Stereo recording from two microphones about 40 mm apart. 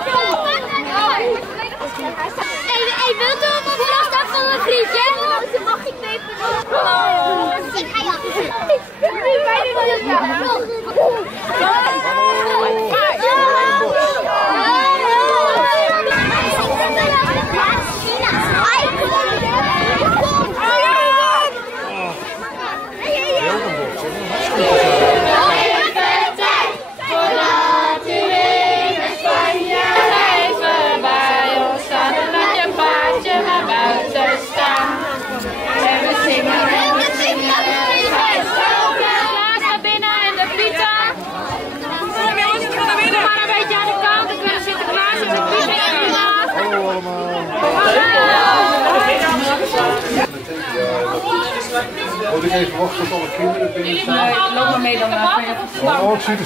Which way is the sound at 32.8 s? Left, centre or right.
Centre.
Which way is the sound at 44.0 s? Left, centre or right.
Left.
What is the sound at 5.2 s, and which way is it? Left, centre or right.
Chatter, left.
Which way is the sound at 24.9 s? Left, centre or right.
Left.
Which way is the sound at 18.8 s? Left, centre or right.
Left.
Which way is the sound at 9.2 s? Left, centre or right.
Centre.